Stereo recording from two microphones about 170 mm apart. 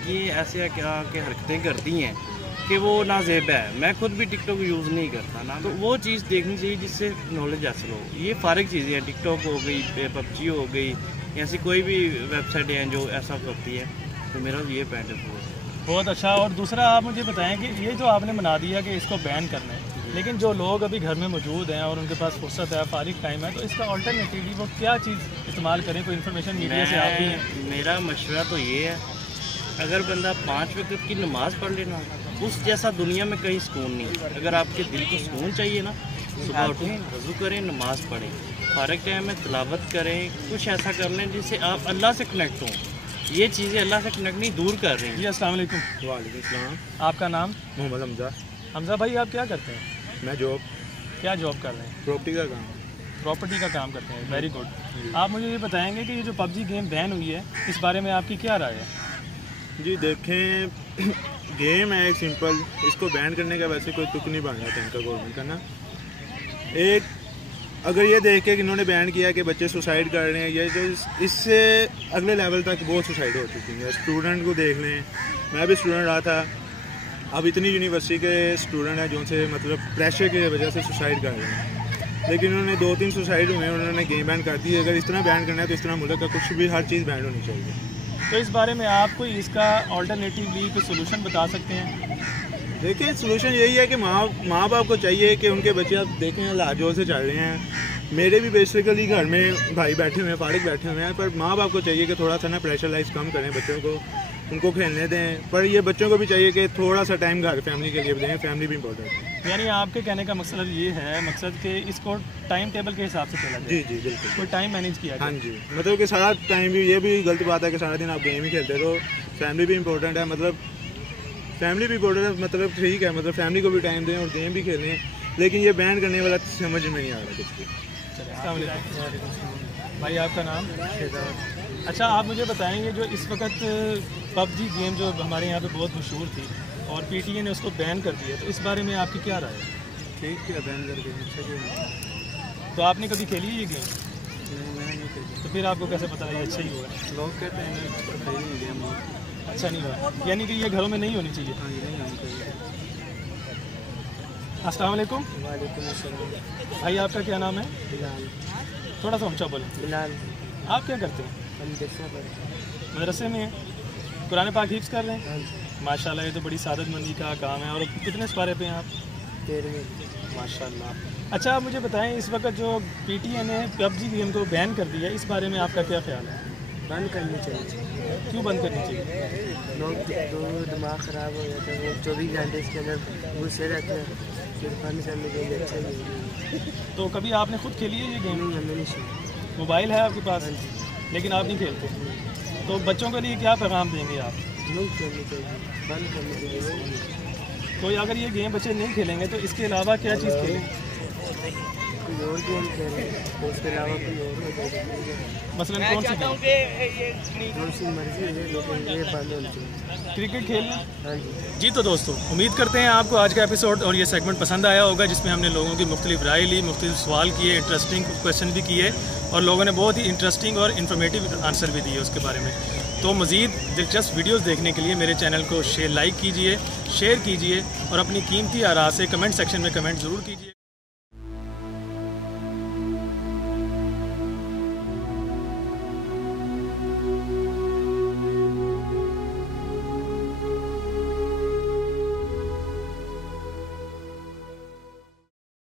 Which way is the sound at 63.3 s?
50° left (ahead or behind).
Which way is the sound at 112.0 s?
10° right (ahead or behind).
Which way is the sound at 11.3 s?
10° right (ahead or behind).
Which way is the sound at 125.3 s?
15° right (ahead or behind).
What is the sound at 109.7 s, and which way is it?
Speech, 5° right (ahead or behind).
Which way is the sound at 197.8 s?
Centre (ahead or behind).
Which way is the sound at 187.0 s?
Centre (ahead or behind).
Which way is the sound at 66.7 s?
15° right (ahead or behind).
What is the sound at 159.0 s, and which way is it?
Speech, centre (ahead or behind).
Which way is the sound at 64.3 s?
15° right (ahead or behind).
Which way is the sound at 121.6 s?
10° right (ahead or behind).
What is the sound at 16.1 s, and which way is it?
Speech, 5° right (ahead or behind).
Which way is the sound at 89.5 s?
10° right (ahead or behind).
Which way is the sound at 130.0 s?
5° right (ahead or behind).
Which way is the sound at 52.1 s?
10° right (ahead or behind).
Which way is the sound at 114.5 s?
10° right (ahead or behind).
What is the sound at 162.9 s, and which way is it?
Speech, centre (ahead or behind).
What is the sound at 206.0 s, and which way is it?
Speech, 65° right (ahead or behind).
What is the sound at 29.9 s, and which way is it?
Speech, 10° right (ahead or behind).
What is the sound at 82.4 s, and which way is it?
Speech, 10° right (ahead or behind).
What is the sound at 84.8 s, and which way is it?
Speech, 15° right (ahead or behind).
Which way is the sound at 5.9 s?
15° right (ahead or behind).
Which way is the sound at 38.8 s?
5° right (ahead or behind).